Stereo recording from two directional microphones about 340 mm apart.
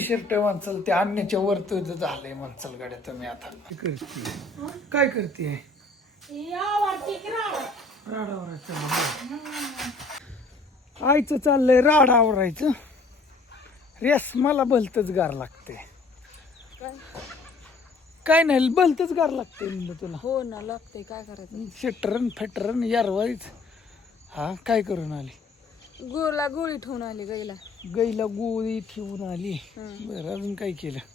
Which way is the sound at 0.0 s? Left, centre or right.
Centre.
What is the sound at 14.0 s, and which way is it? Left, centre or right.
Speech, centre.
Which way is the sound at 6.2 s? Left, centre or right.
Centre.